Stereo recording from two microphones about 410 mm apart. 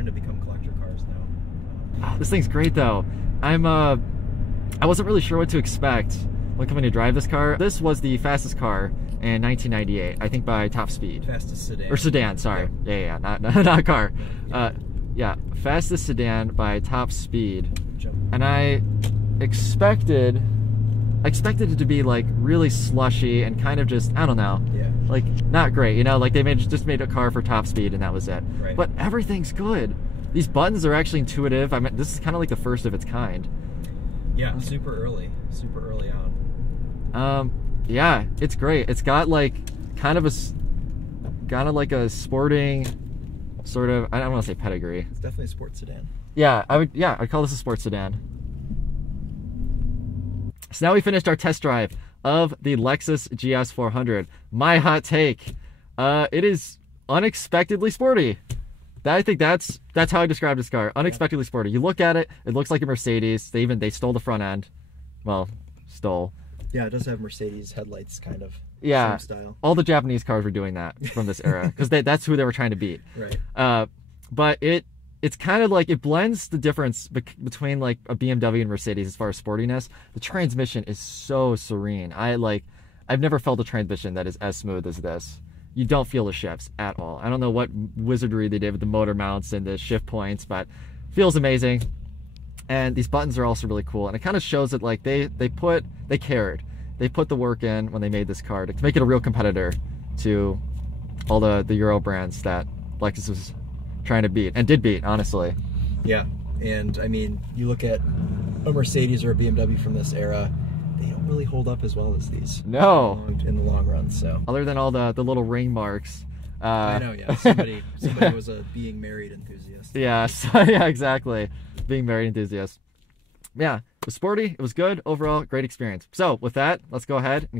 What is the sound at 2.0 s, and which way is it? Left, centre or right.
A man's voice, centre.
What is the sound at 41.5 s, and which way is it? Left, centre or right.
Speech, centre.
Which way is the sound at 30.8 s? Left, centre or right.
Centre.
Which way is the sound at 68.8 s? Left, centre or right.
Centre.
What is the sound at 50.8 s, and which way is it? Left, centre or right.
Speech, centre.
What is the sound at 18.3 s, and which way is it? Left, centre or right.
Speech, centre.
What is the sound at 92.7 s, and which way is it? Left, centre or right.
Speech, centre.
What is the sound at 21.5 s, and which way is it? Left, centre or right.
Speech, centre.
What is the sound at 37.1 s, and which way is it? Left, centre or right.
Speech, centre.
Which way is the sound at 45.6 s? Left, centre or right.
Right.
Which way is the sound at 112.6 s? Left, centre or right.
Centre.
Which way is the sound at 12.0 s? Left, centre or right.
Centre.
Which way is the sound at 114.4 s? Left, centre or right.
Centre.